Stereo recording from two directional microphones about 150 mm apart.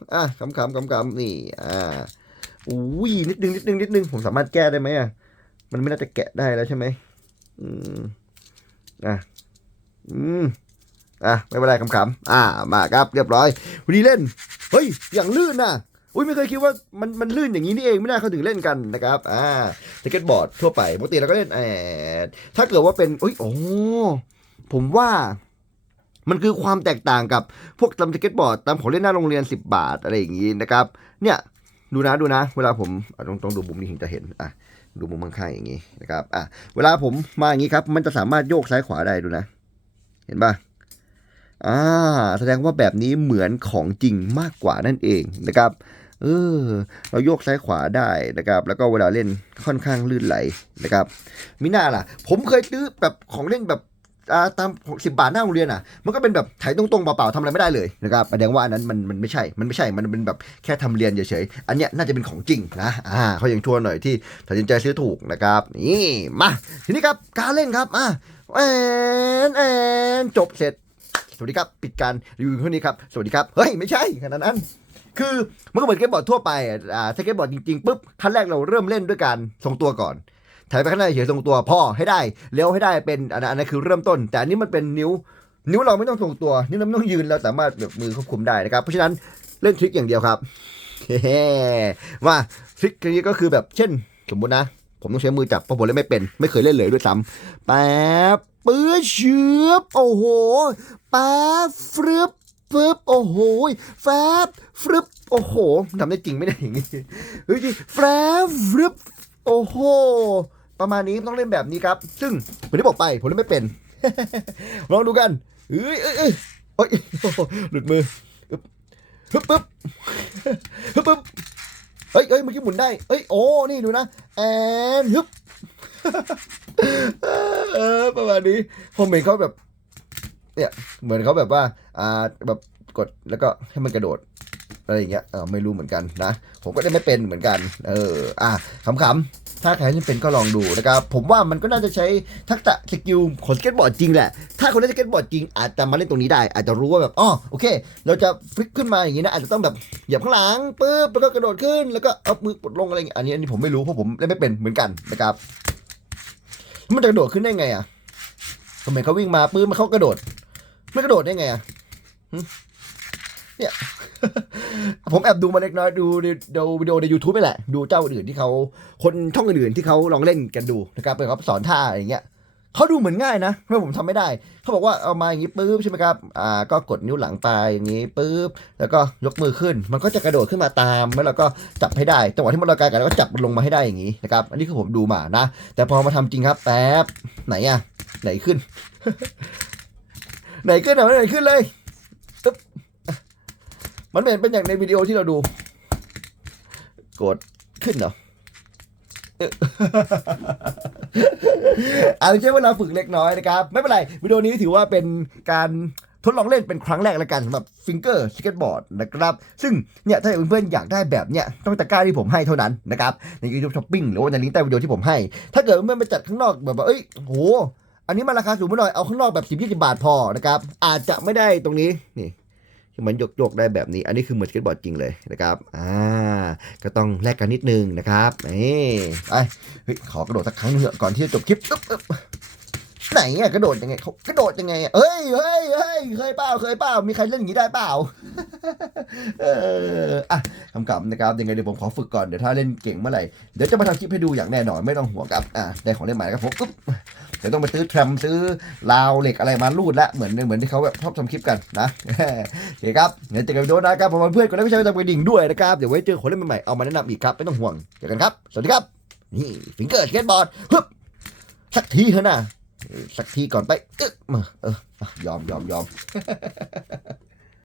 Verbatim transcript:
อ่ะขำๆขำๆนี่อ่าอุ้ยนิดนึงนิดนึงนิดนึงผมสามารถแก้ได้ไหมอ่ะมันไม่น่าจะแกะได้แล้วใช่ไหมอืมอ่ะอืมอ่ะไม่เป็นไรขำๆอ่ามาครับเรียบร้อยวันนี้เล่นเฮ้ยอย่างลื่นนะอุ้ยไม่เคยคิดว่ามันมันลื่นอย่างนี้นี่เองไม่น่าเขาถึงเล่นกันนะครับอ่าสเก็ตบอร์ดทั่วไปปกติเราก็เล่นแอดถ้าเกิดว่าเป็นโอ้ยโอ้ผมว่ามันคือความแตกต่างกับพวกตามสเก็ตบอร์ดตามของเล่นหน้าโรงเรียนสิบบาทอะไรอย่างนี้นะครับเนี่ยดูนะดูนะเวลาผมต้องต้องดูมุมนี้ถึงจะเห็นอ่ะดูมุมข้างๆอย่างนี้นะครับอ่ะเวลาผมมาอย่างนี้ครับมันจะสามารถโยกซ้ายขวาได้ดูนะเห็นป่ะอ่าแสดงว่าแบบนี้เหมือนของจริงมากกว่านั่นเองนะครับเออเราโยกซ้ายขวาได้นะครับแล้วก็เวลาเล่นค่อนข้างลื่นไหลนะครับมิน่าล่ะผมเคยซื้อแบบของเล่นแบบอ่าตามสิบบาทหน้าโรงเรียนอ่ะมันก็เป็นแบบไถตรงๆเปล่าๆทำอะไรไม่ได้เลยนะครับแสดงว่าอันนั้นมันมันไม่ใช่มันไม่ใช่มันเป็นแบบแค่ทำเรียนเฉยๆอันเนี้ยน่าจะเป็นของจริงนะอ่าเขายังชวนหน่อยที่ตัดสินใจซื้อถูกนะครับนี่มาทีนี้ครับการเล่นครับอ่าแอนแอนจบเสร็จสวัสดีครับปิดการรีวิวเท่านี้ครับสวัสดีครับเฮ้ยไม่ใช่ขนาดนั้นคือมันก็เหมือนสเก็ตบอร์ดทั่วไปอ่าสเก็ตบอร์ดจริงๆปุ๊บขั้นแรกเราเริ่มเล่นด้วยการทรงตัวก่อนถ่ายไปข้างหน้าเฉยทรงตัวพ่อให้ได้เลี้ยวให้ได้เป็นอันนั้นคือเริ่มต้นแต่อันนี้มันเป็นนิ้วนิ้วเราไม่ต้องทรงตัวนิ้วเราไม่ต้องยืนเราสามารถแบบมือควบคุมได้นะครับเพราะฉะนั้นเล่นทริคอย่างเดียวครับว่าทริคนี้ก็คือแบบเช่นสมมุตินะผมต้องใช้มือจับเพราะผมเล่นไม่เป็นไม่เคยเล่นเลยด้วยซ้ำแป๊บปื้อเชือบโอ้โหแป๊บฟรึบฟึบโอ้โหแฟบฟรึบโอ้โหทำได้จริงไม่ได้อย่างงี้เฮ้ยแฟบฟรึบโอ้โหประมาณนี้ต้องเล่นแบบนี้ครับซึ่งผมได้บอกไปผมเล่นไม่เป็นลองดูกันเอ้ยเอ้ยเอ้ยโอ้ยหลุดมือปึ๊บปึ๊บปึ๊บปึ๊บเฮ้ยเฮ้ยเมื่อกี้หมุนได้เฮ้ยโอ้นี่ดูนะแอนฮึบเออประมาณนี้ผมเห็นเขาแบบเนี่ยเหมือนเขาแบบว่าอ่าแบบกดแล้วก็ให้มันกระโดดอะไรอย่างเงี้ยเออไม่รู้เหมือนกันนะผมก็ได้ไม่เป็นเหมือนกันเอออ่ะขำๆถ้าใครที่เป็นก็ลองดูนะครับผมว่ามันก็น่าจะใช้ทักษะสกิลของสเก็ตบอร์ดจริงแหละถ้าคนเล่นสเก็ตบอร์ดจริงอาจจะมาเล่นตรงนี้ได้อาจจะรู้ว่าแบบอ๋อโอเคเราจะฟลิกขึ้นมาอย่างงี้นะอาจจะต้องแบบเหยียบข้างหลังปึ๊บแล้วก็กระโดดขึ้นแล้วก็เอามือกดลงอะไรอย่างเงี้ยอันนี้อันนี้ผมไม่รู้เพราะผมเล่นไม่เป็นเหมือนกันนะครับมันจะกระโดดขึ้นได้ไงอ่ะทำไมเขาวิ่งมาปึ๊บมันเขากระโดดไม่กระโดดได้ไงอ่ะเนี่ยผมแอบดูมาเล็กน้อยดูดูวิดีโอใน YouTube นี่แหละดูเจ้าอื่นที่เขาคนช่องอื่นที่เขาลองเล่นกันดูนะครับเป็นเขาสอนท่าอย่างเงี้ยเขาดูเหมือนง่ายนะเพราะผมทำไม่ได้เขาบอกว่าเอามาอย่างงี้ปึ๊บใช่ไหมครับอ่าก็กดนิ้วหลังไปอย่างงี้ปึ๊บแล้วก็ยกมือขึ้นมันก็จะกระโดดขึ้นมาตามแล้วเราก็จับให้ได้จังหวะที่มันลอยกายกันแล้วก็จับมันลงมาให้ได้อย่างงี้นะครับอันนี้คือผมดูมานะแต่พอมาทำจริงครับแป๊บไหนอ่ะไหนขึ้นไหนขึ้นไหนไหนขึ้นเลยตึ๊บมันเป็นเป็นอย่างในวิดีโอที่เราดูกดขึ้นเหรอเอาใช้เวลาฝึกเล็กน้อยนะครับไม่เป็นไรวิดีโอนี้ถือว่าเป็นการทดลองเล่นเป็นครั้งแรกละกันสำหรับฟิงเกอร์สเก็ตบอร์ดนะครับซึ่งเนี่ยถ้าเพื่อนๆอยากได้แบบเนี้ยต้องตะกร้าที่ผมให้เท่านั้นนะครับใน YouTube Shopping หรือว่าในลิงก์ใต้วิดีโอที่ผมให้ถ้าเกิดเพื่อนๆไปจัดข้างนอกแบบว่าเอ้ยโหอันนี้มันราคาสูงไปหน่อยเอาข้างนอกแบบสิบ ยี่สิบบาทพอนะครับอาจจะไม่ได้ตรงนี้นี่คือมันยกๆได้แบบนี้อันนี้คือเหมือนสเก็ตบอร์ดจริงเลยนะครับอ่าก็ต้องแลกกันนิดนึงนะครับนี่ไปเฮ้ยขอกระโดดสักครั้งนึงก่อนที่จะจบคลิปอึ๊บอึ๊บไหนอ่ะกระโดดยังไงเขากระโดดยังไงเอ้ยเฮ้ยเฮ้ยเคยเปล่าเคยเปล่ามีใครเล่นอย่างนี้ได้เปล่าเอออ่ะคำกลับนะครับยังไงเดี๋ยวผมขอฝึกก่อนเดี๋ยวถ้าเล่นเก่งเมื่อไหร่เดี๋ยวจะมาทำคลิปให้ดูอย่างแน่นอนไม่ต้องห่วงครับอ่ะได้ของเล่นใหม่ครับผมอึ๊บเดี๋ยวต้องไปซื้อแทรมซื้อราวเหล็กอะไรมาลูดละเหมือนเหมือนที่เขาแบบชอบทำคลิปกันนะโอเคครับเดี๋ยวเจอกันวิดีโอนะครับผมเพื่อนก็ได้ไม่ใช่ไปทำกระดิ่งด้วยนะครับเดี๋ยวไว้เจอของเล่นใหม่ๆเอามาแนะนำอีกครับไม่ต้องห่วงเจอกันครับสวัสดีครับนี่ฟิงเกอร์สเก็ตบอร์ดฮึบสักทีเถอะนะสักทีก่อนไปเออเออยอมยอมยอม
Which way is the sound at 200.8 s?
35° right (ahead or behind).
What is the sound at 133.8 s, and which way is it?
Speech, 40° right (ahead or behind).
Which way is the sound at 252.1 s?
30° right (ahead or behind).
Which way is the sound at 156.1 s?
20° right (ahead or behind).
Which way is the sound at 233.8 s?
25° right (ahead or behind).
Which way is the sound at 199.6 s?
30° right (ahead or behind).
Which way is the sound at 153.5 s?
30° right (ahead or behind).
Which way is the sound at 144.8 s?
75° right (ahead or behind).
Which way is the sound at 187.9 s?
20° right (ahead or behind).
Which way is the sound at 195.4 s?
15° right (ahead or behind).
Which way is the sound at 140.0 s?
30° right (ahead or behind).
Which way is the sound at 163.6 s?
30° right (ahead or behind).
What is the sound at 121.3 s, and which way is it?
Speech, 25° right (ahead or behind).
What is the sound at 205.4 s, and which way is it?
Speech, 15° right (ahead or behind).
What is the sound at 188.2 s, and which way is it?
Speech, 35° right (ahead or behind).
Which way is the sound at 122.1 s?
40° right (ahead or behind).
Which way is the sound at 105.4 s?
10° right (ahead or behind).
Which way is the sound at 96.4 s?
30° right (ahead or behind).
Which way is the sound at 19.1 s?
55° left (ahead or behind).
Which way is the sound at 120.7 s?
40° right (ahead or behind).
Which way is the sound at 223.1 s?
55° right (ahead or behind).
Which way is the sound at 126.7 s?
25° right (ahead or behind).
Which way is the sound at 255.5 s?
65° right (ahead or behind).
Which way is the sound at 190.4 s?
35° right (ahead or behind).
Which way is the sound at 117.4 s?
55° right (ahead or behind).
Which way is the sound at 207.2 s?
25° right (ahead or behind).